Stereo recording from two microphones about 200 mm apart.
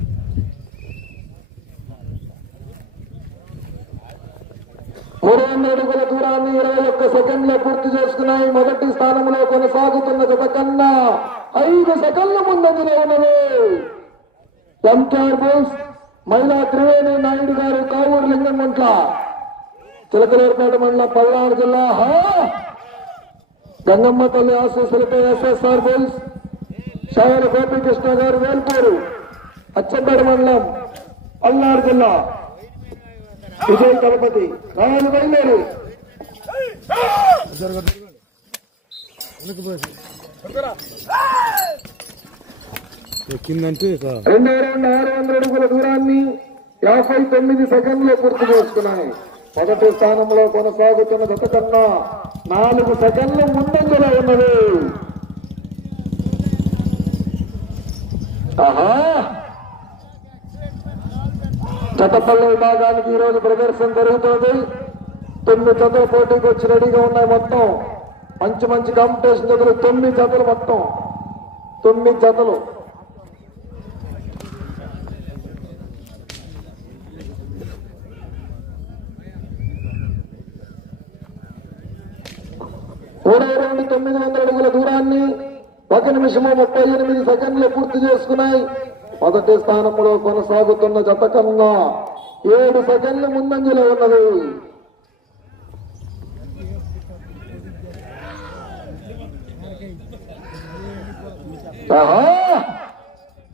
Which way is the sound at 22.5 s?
Centre (ahead or behind).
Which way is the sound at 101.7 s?
25° right (ahead or behind).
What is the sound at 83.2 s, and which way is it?
A man's voice, 25° right (ahead or behind).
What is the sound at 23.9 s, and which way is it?
A man's voice, 25° right (ahead or behind).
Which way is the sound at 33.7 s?
40° right (ahead or behind).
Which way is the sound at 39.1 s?
10° right (ahead or behind).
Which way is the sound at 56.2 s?
30° right (ahead or behind).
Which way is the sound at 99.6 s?
30° right (ahead or behind).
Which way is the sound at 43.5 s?
65° right (ahead or behind).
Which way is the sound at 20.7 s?
25° right (ahead or behind).